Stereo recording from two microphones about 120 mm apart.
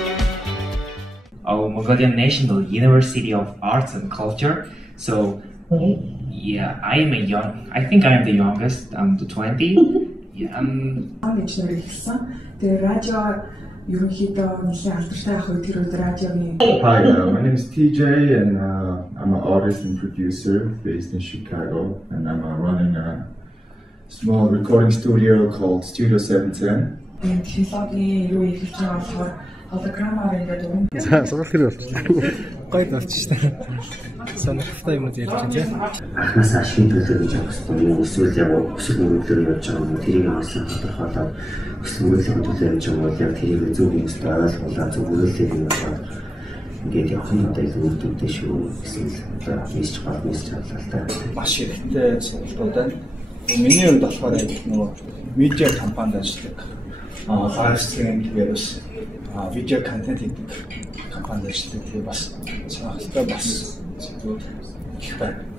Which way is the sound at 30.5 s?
5° right (ahead or behind).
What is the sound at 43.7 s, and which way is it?
A man's voice, centre (ahead or behind).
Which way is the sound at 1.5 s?
Centre (ahead or behind).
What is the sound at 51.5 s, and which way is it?
Speech, 10° right (ahead or behind).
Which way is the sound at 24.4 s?
Centre (ahead or behind).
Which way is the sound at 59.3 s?
5° right (ahead or behind).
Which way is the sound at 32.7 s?
25° right (ahead or behind).